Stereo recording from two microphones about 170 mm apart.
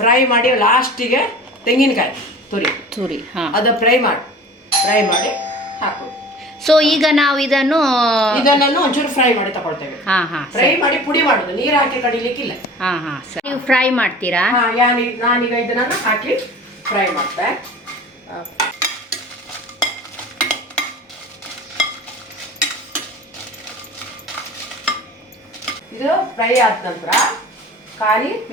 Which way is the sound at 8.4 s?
55° left (ahead or behind).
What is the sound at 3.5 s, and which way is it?
Speech, 60° left (ahead or behind).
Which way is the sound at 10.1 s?
5° left (ahead or behind).